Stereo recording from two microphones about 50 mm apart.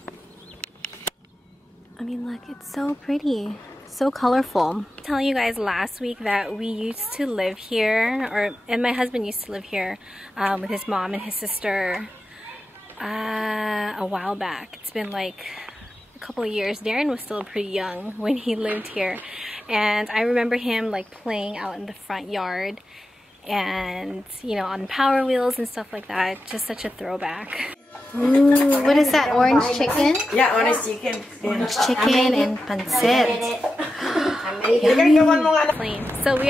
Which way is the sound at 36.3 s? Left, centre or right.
Centre.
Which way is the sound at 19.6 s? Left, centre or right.
Centre.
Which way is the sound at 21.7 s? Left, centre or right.
Centre.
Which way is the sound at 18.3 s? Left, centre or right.
Centre.